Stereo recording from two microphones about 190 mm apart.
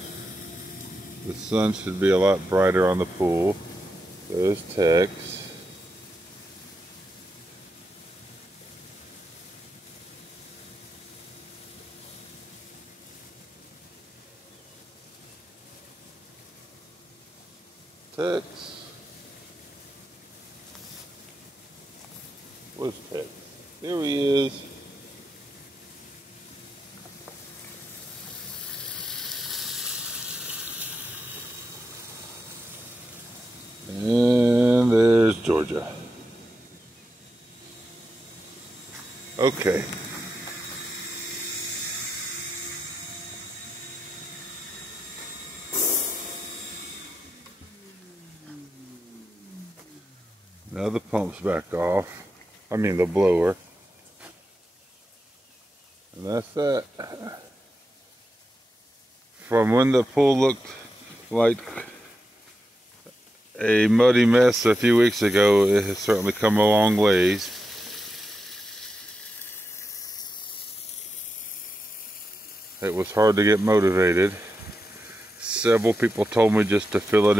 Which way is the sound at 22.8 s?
15° right (ahead or behind).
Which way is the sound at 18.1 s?
10° right (ahead or behind).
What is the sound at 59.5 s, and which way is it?
Speech, 15° right (ahead or behind).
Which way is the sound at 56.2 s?
15° right (ahead or behind).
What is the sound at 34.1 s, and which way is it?
Mantra, 10° right (ahead or behind).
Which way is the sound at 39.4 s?
15° right (ahead or behind).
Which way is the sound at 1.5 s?
5° right (ahead or behind).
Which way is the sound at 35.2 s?
10° right (ahead or behind).